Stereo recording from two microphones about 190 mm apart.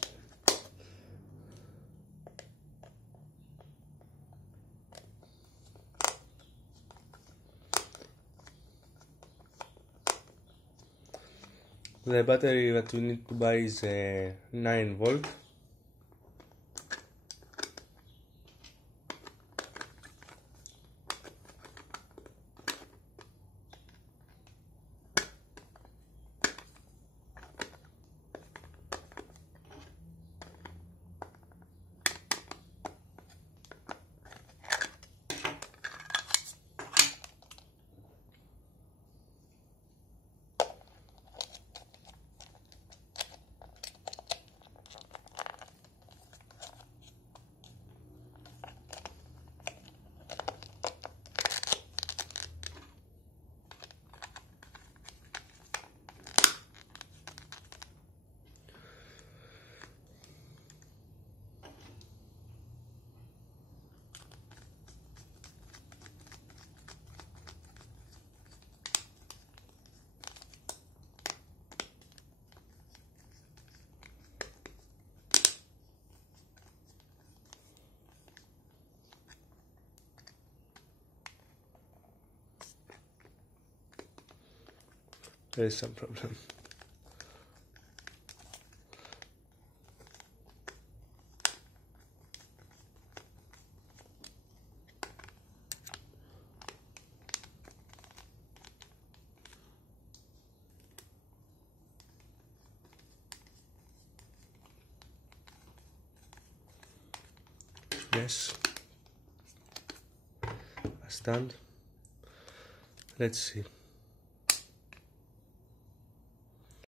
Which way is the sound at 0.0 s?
15° left (ahead or behind).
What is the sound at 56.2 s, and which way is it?
Tearing, 10° left (ahead or behind).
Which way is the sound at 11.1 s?
15° left (ahead or behind).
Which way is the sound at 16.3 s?
15° left (ahead or behind).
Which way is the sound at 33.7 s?
5° left (ahead or behind).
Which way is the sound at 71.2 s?
15° left (ahead or behind).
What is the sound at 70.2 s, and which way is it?
Crumpling, 20° left (ahead or behind).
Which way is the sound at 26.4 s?
10° left (ahead or behind).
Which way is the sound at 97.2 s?
5° left (ahead or behind).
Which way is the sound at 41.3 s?
20° left (ahead or behind).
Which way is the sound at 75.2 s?
15° left (ahead or behind).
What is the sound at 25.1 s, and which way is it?
Finger snapping, 10° left (ahead or behind).